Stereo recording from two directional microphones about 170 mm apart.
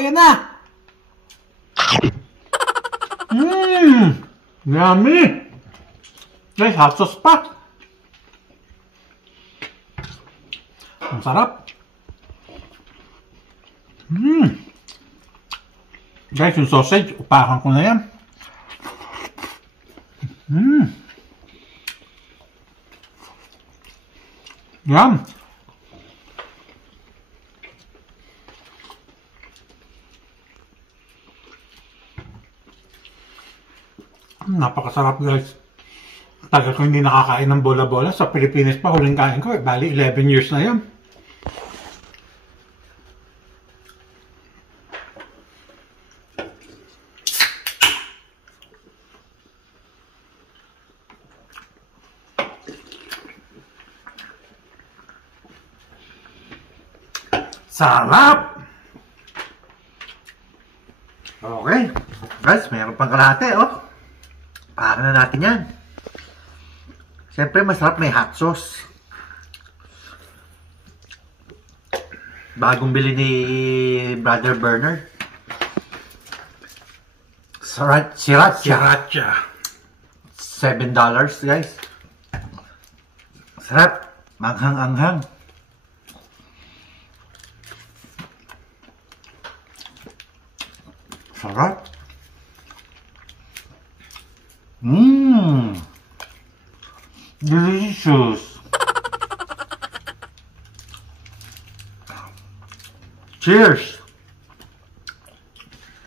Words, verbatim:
Ayan na! Mmm! Yummy! Guys, hot sauce pa! Ang sarap! Mmm! Guys, yung sausage, upakan ko na yan. Mmm! Yan! Napakasarap guys. Tagal ko hindi nakakain ng bola-bola. Sa Pilipinas pa huling kain ko. Eh, bali eleven years na yun. Sarap! Okay. Guys, mayroon pang kalahati oh. Pakain na natin yan. Siyempre, masarap may hot sauce. Bagong bili ni Brother Bernard. Sriracha. Sriracha. seven dollars, guys. Sarap. Manghang-anghang. Sarap. Mmm. Delicious. Cheers.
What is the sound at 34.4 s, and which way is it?
Speech, 20° left (ahead or behind).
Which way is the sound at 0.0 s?
30° left (ahead or behind).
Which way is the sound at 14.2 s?
25° left (ahead or behind).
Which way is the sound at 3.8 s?
20° left (ahead or behind).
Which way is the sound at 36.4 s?
30° left (ahead or behind).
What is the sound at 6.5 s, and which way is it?
Speech, 20° left (ahead or behind).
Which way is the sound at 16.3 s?
20° left (ahead or behind).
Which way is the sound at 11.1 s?
25° left (ahead or behind).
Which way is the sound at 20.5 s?
25° left (ahead or behind).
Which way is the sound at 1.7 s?
Centre (ahead or behind).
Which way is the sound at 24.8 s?
15° left (ahead or behind).